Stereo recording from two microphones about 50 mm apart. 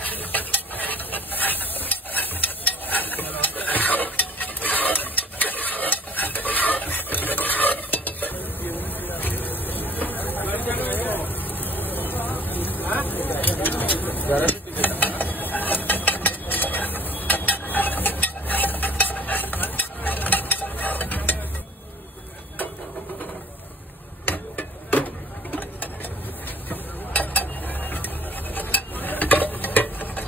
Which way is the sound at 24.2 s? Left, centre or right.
Left.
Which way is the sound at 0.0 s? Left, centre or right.
Left.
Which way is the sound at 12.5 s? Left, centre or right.
Left.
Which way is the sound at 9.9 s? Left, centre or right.
Left.